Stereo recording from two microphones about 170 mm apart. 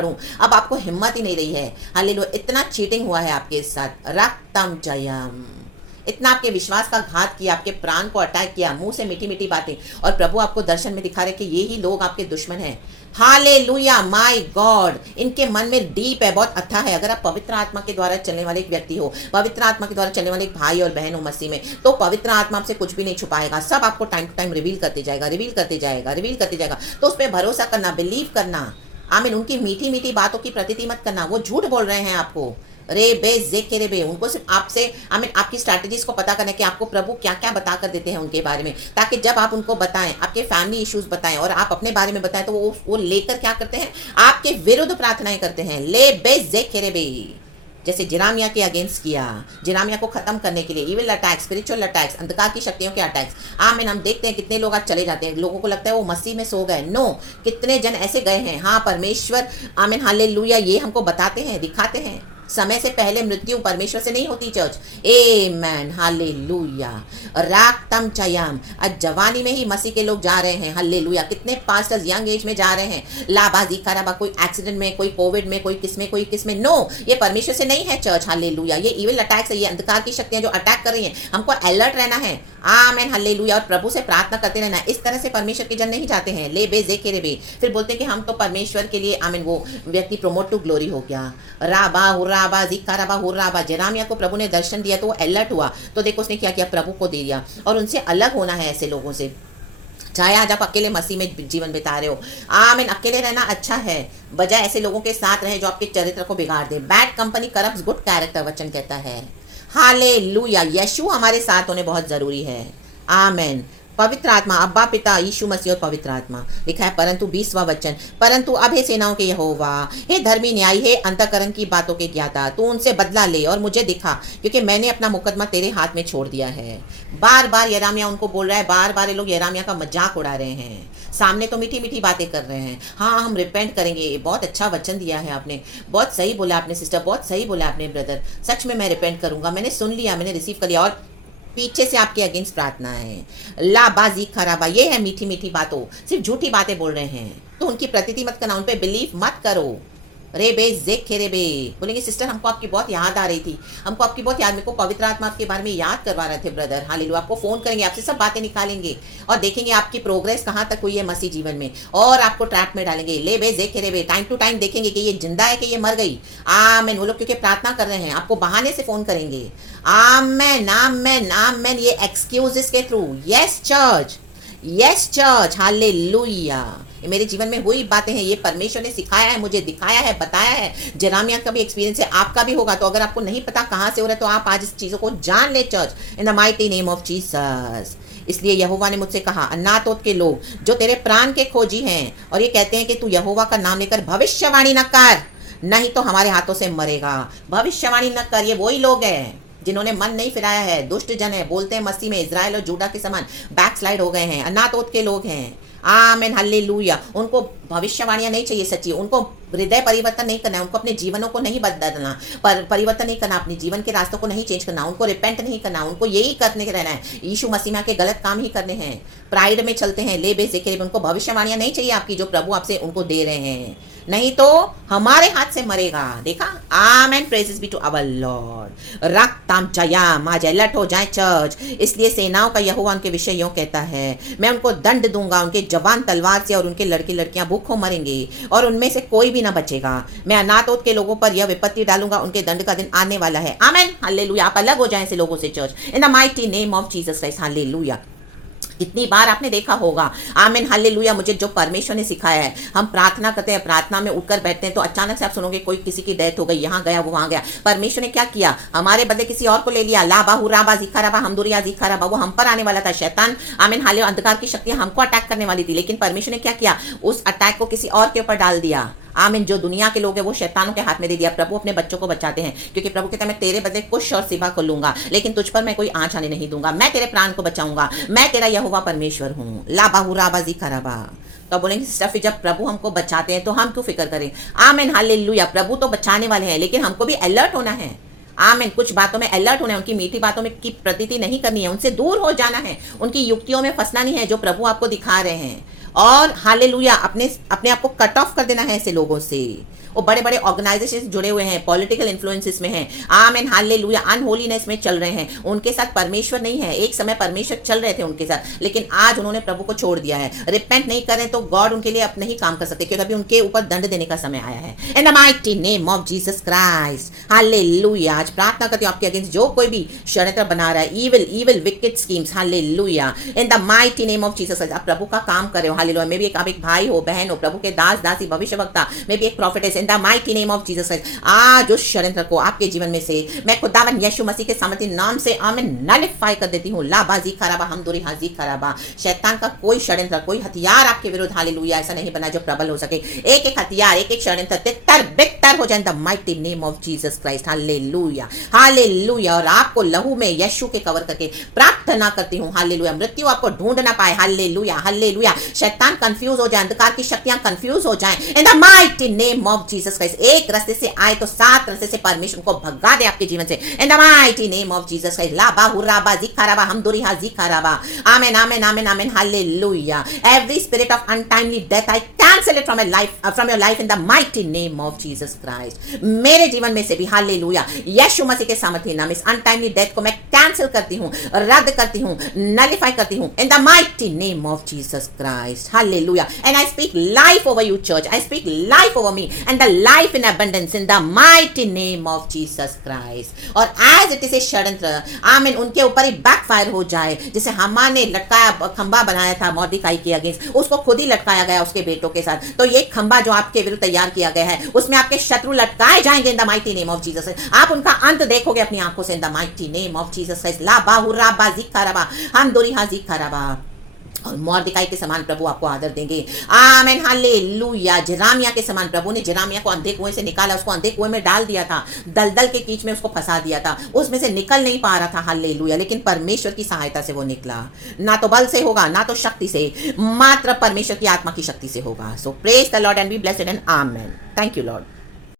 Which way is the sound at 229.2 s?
20° right (ahead or behind).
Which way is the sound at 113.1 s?
20° right (ahead or behind).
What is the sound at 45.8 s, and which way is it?
A woman's voice, 20° right (ahead or behind).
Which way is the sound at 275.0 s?
10° right (ahead or behind).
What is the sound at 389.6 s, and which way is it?
A woman's voice, 10° right (ahead or behind).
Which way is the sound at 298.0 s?
15° right (ahead or behind).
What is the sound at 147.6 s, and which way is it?
A woman's voice, 25° right (ahead or behind).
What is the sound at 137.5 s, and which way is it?
A woman's voice, 25° right (ahead or behind).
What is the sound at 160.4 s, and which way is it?
A woman's voice, 20° right (ahead or behind).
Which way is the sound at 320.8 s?
15° right (ahead or behind).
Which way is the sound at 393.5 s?
25° right (ahead or behind).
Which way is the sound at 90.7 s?
20° right (ahead or behind).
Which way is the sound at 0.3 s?
20° right (ahead or behind).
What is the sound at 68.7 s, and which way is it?
A woman's voice, 20° right (ahead or behind).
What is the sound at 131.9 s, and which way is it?
A woman's voice, 25° right (ahead or behind).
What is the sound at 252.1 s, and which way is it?
A woman's voice, 15° right (ahead or behind).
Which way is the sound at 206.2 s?
25° right (ahead or behind).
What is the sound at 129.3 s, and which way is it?
A woman's voice, 25° right (ahead or behind).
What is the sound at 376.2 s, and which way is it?
A woman's voice, 15° right (ahead or behind).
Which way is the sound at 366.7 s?
15° right (ahead or behind).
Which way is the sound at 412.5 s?
15° right (ahead or behind).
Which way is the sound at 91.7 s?
20° right (ahead or behind).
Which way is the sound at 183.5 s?
20° right (ahead or behind).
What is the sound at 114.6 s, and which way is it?
A woman's voice, 20° right (ahead or behind).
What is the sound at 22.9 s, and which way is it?
A woman's voice, 20° right (ahead or behind).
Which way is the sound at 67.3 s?
20° right (ahead or behind).